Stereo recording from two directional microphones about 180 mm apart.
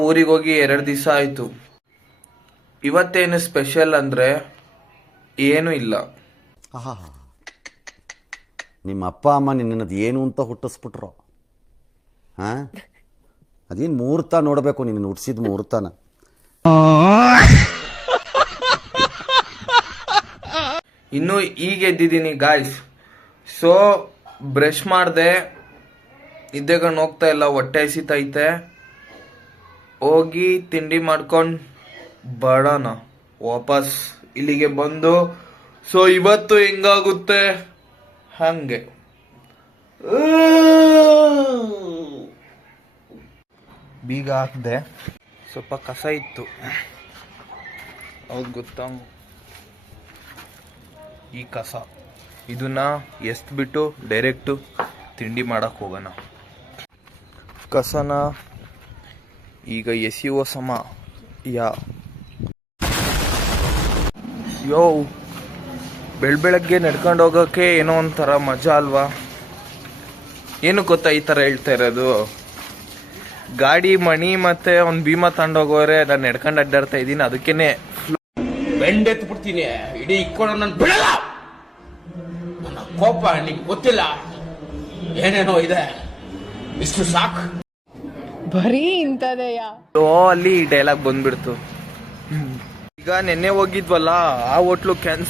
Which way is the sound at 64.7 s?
10° left (ahead or behind).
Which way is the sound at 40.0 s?
10° left (ahead or behind).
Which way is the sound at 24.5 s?
5° left (ahead or behind).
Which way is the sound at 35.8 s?
5° left (ahead or behind).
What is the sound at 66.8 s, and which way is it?
Speech, 5° right (ahead or behind).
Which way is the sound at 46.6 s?
25° left (ahead or behind).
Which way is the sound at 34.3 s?
15° left (ahead or behind).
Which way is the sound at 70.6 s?
5° left (ahead or behind).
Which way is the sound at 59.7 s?
15° left (ahead or behind).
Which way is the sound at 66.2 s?
10° left (ahead or behind).